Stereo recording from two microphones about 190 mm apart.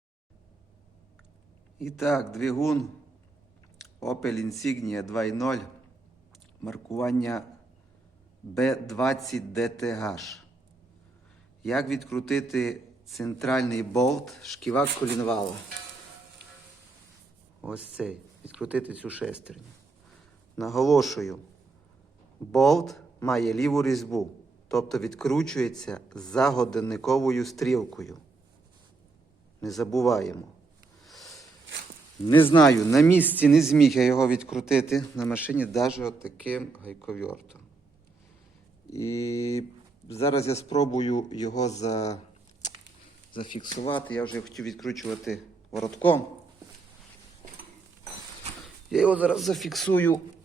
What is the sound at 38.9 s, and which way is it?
Speech, 15° left (ahead or behind).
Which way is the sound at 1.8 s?
Centre (ahead or behind).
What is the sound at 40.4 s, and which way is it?
Speech, 35° left (ahead or behind).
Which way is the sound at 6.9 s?
Centre (ahead or behind).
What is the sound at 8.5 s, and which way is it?
Speech, centre (ahead or behind).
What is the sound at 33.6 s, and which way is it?
Speech, centre (ahead or behind).